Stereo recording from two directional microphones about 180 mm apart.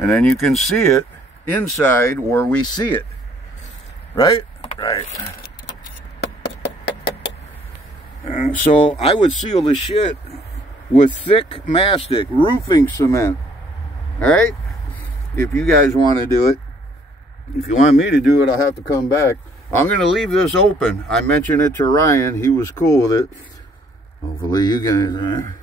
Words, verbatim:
And then you can see it inside where we see it. Right? Right. And so I would seal the shit with thick mastic, roofing cement. Alright? If you guys want to do it. If you want me to do it, I'll have to come back. I'm going to leave this open. I mentioned it to Ryan. He was cool with it. Hopefully you guys are.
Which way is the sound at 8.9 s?
30° left (ahead or behind).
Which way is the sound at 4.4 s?
35° left (ahead or behind).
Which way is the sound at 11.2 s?
30° left (ahead or behind).